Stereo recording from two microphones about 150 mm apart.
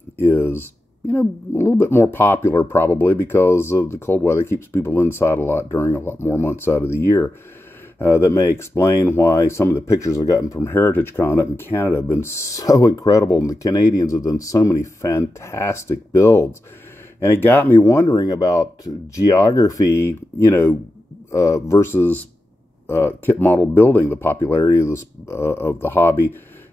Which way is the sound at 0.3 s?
15° left (ahead or behind).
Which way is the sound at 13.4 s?
20° left (ahead or behind).